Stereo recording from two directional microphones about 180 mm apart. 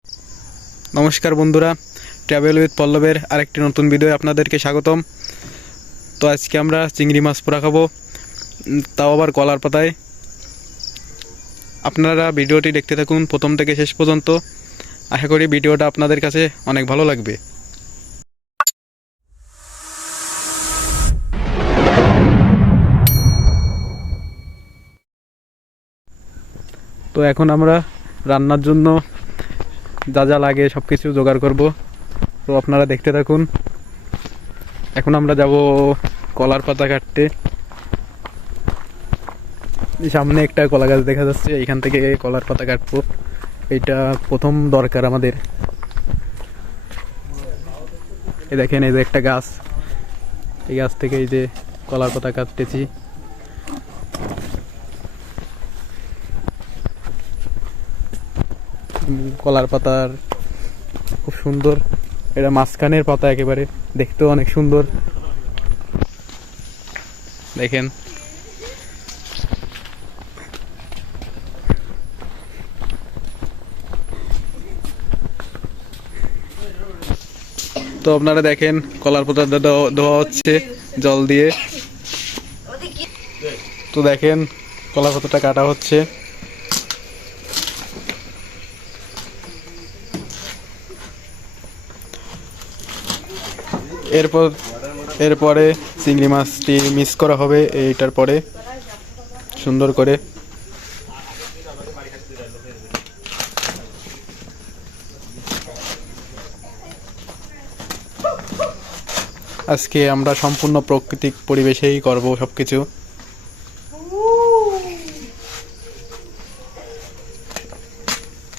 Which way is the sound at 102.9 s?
15° right (ahead or behind).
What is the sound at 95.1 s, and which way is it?
Speech, centre (ahead or behind).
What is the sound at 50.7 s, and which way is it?
Speech, 5° right (ahead or behind).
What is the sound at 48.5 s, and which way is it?
Speech, 10° right (ahead or behind).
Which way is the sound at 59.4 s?
20° right (ahead or behind).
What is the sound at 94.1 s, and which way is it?
A man's voice, centre (ahead or behind).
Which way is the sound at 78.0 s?
Centre (ahead or behind).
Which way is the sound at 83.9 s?
Centre (ahead or behind).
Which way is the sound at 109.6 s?
10° right (ahead or behind).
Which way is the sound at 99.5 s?
5° right (ahead or behind).